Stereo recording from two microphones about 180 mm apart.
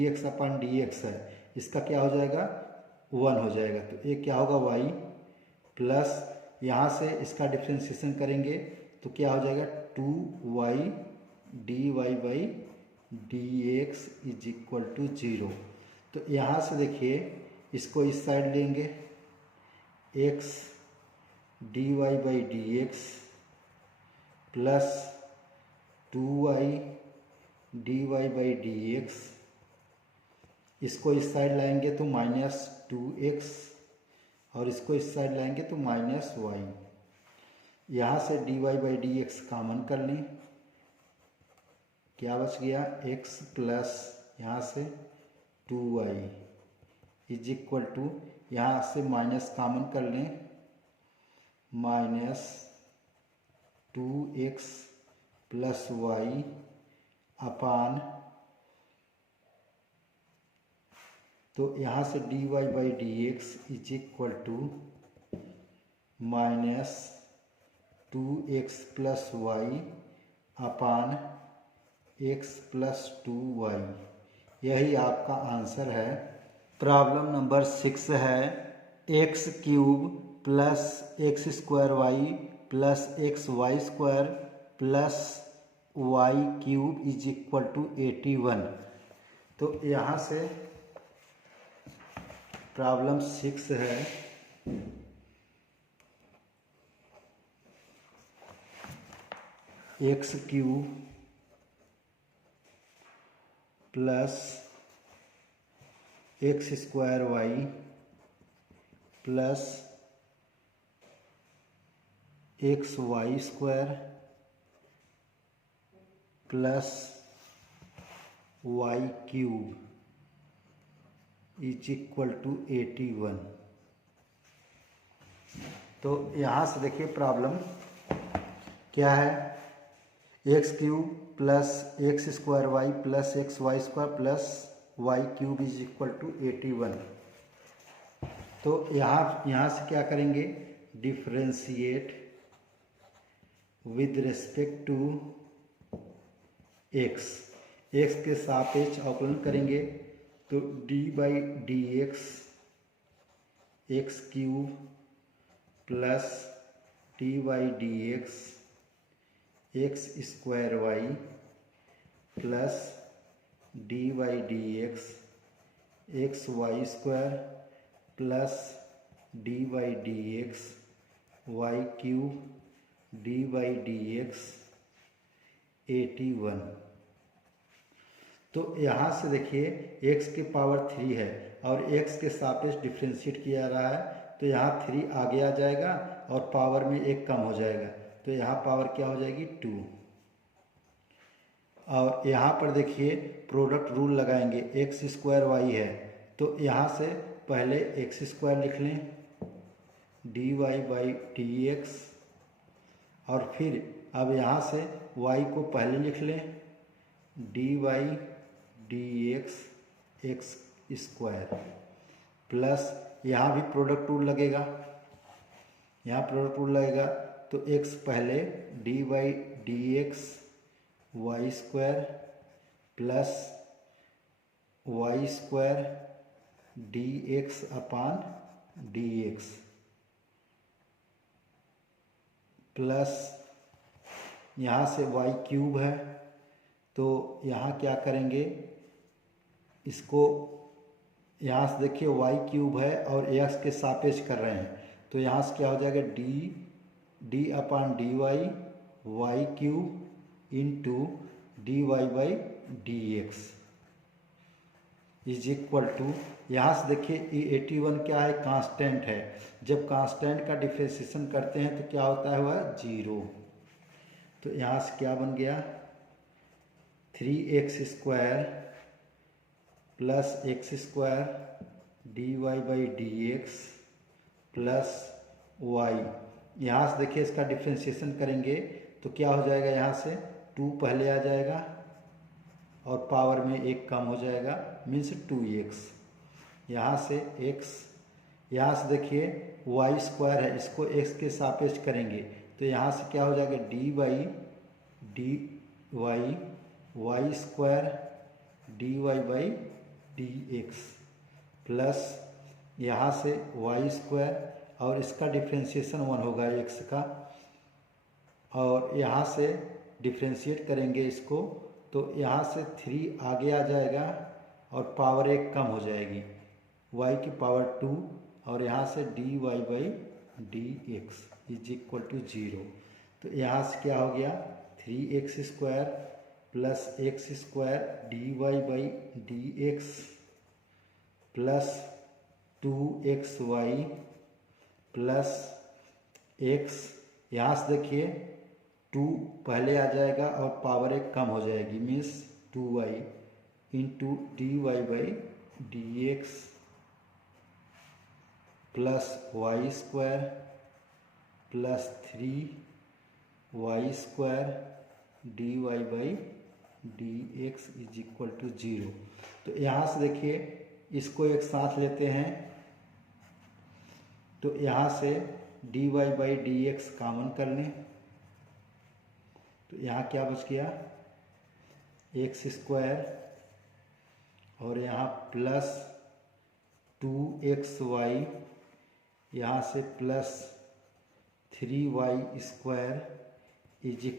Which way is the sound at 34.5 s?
40° right (ahead or behind).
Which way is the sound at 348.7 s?
35° right (ahead or behind).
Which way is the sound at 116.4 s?
25° right (ahead or behind).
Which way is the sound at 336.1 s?
40° right (ahead or behind).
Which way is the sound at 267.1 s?
40° right (ahead or behind).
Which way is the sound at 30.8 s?
40° right (ahead or behind).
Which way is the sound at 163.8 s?
45° right (ahead or behind).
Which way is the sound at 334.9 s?
40° right (ahead or behind).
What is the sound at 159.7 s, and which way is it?
Speech, 45° right (ahead or behind).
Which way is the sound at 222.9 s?
40° right (ahead or behind).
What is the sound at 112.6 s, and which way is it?
Speech, 35° right (ahead or behind).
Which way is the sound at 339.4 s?
35° right (ahead or behind).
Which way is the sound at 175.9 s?
40° right (ahead or behind).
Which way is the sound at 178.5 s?
45° right (ahead or behind).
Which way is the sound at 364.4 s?
40° right (ahead or behind).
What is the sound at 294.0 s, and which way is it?
Speech, 40° right (ahead or behind).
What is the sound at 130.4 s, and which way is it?
Speech, 25° right (ahead or behind).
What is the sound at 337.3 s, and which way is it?
Speech, 40° right (ahead or behind).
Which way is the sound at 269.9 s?
40° right (ahead or behind).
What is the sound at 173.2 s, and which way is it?
A man's voice, 40° right (ahead or behind).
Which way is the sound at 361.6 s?
35° right (ahead or behind).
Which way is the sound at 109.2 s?
40° right (ahead or behind).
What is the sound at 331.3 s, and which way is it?
Speech, 40° right (ahead or behind).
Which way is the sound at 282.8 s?
40° right (ahead or behind).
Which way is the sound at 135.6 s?
20° right (ahead or behind).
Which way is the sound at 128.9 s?
25° right (ahead or behind).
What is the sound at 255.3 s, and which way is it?
A man's voice, 40° right (ahead or behind).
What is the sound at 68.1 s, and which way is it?
Speech, 35° right (ahead or behind).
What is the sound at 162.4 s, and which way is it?
Speech, 45° right (ahead or behind).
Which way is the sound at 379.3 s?
35° right (ahead or behind).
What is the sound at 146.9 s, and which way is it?
A man's voice, 45° right (ahead or behind).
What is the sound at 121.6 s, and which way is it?
A man's voice, 40° right (ahead or behind).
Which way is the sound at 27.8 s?
35° right (ahead or behind).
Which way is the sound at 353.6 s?
35° right (ahead or behind).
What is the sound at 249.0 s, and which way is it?
A man's voice, 35° right (ahead or behind).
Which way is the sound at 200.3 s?
40° right (ahead or behind).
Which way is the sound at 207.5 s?
40° right (ahead or behind).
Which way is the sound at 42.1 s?
35° right (ahead or behind).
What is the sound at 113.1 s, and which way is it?
Speech, 40° right (ahead or behind).